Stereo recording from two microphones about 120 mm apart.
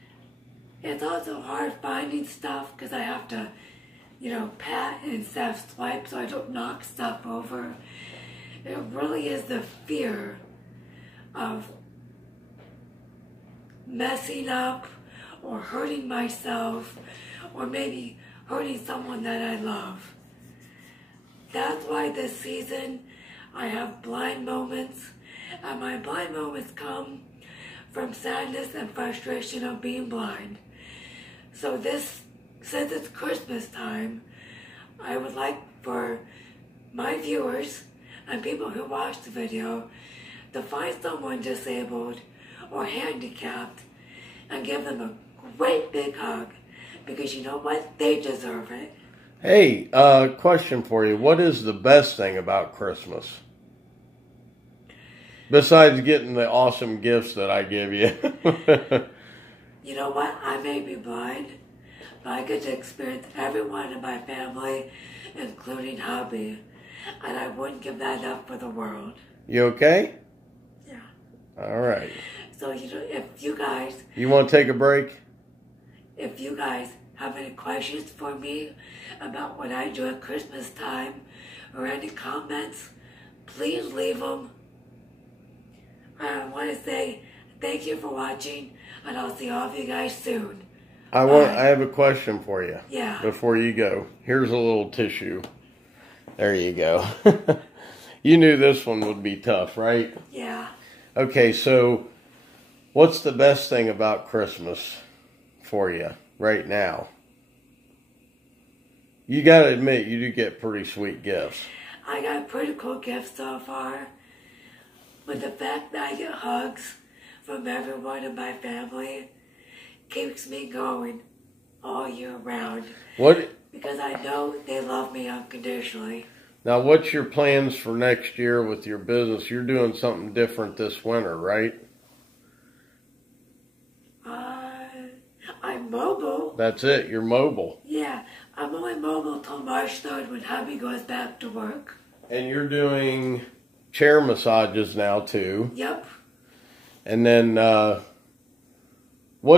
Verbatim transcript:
It's also hard finding stuff because I have to, you know, pat and stuff, swipe so I don't knock stuff over. It really is the fear of messing up or hurting myself or maybe hurting someone that I love. That's why this season I have blind moments, and my blind moments come from sadness and frustration of being blind. So this, since it's Christmas time, I would like for my viewers and people who watch the video to find someone disabled or handicapped and give them a great big hug, because you know what? They deserve it. Hey, uh, question for you. What is the best thing about Christmas? Besides getting the awesome gifts that I give you. You know what? I may be blind, but I get to experience everyone in my family, including hubby. And I wouldn't give that up for the world. You okay? Yeah. All right. So, you know, if you guys... You want to take a break? If you guys have any questions for me about what I do at Christmas time or any comments, please leave them. I want to say thank you for watching, and I'll see all of you guys soon. I want. Bye. I have a question for you. Yeah. Before you go, here's a little tissue. There you go. You knew this one would be tough, right? Yeah. Okay, so what's the best thing about Christmas for you right now? You got to admit, you do get pretty sweet gifts. I got pretty cool gifts so far. But the fact that I get hugs from everyone in my family keeps me going all year round. What? Because I know they love me unconditionally. Now, what's your plans for next year with your business? You're doing something different this winter, right? Uh, I'm mobile. That's it. You're mobile. Yeah. I'm only mobile till March third when hubby goes back to work. And you're doing chair massages now, too. Yep. And then, uh...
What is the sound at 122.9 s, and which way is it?
Speech, 15° right (ahead or behind).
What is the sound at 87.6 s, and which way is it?
Speech, centre (ahead or behind).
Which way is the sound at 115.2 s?
Centre (ahead or behind).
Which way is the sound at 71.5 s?
20° right (ahead or behind).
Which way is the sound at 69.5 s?
20° right (ahead or behind).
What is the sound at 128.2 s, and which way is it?
Speech, 10° right (ahead or behind).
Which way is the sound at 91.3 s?
20° right (ahead or behind).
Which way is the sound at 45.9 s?
Centre (ahead or behind).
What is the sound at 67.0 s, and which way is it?
A woman's voice, 5° right (ahead or behind).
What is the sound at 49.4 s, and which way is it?
Speech, 15° right (ahead or behind).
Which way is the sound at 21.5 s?
Centre (ahead or behind).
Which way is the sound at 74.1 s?
25° right (ahead or behind).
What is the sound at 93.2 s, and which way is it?
Speech, 20° right (ahead or behind).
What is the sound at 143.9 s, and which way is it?
Speech, 10° right (ahead or behind).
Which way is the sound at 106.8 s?
20° right (ahead or behind).